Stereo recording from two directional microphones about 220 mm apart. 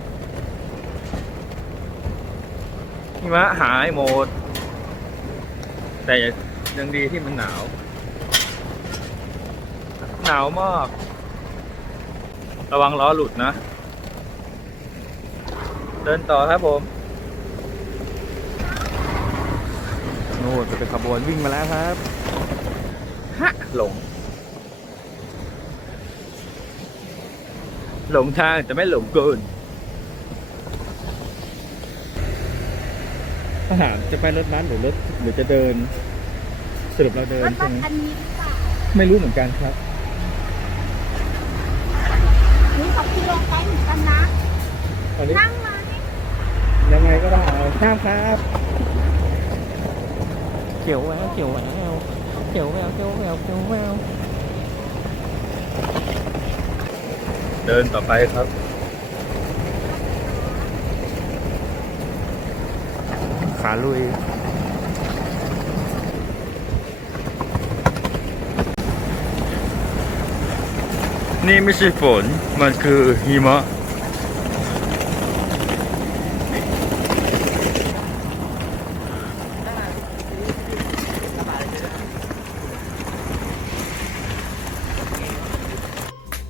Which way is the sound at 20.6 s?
15° right (ahead or behind).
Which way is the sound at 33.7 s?
40° right (ahead or behind).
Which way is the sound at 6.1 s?
5° left (ahead or behind).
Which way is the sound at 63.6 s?
10° right (ahead or behind).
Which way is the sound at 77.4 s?
35° right (ahead or behind).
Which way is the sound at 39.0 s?
45° right (ahead or behind).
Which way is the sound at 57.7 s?
Centre (ahead or behind).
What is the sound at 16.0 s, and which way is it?
Speech, centre (ahead or behind).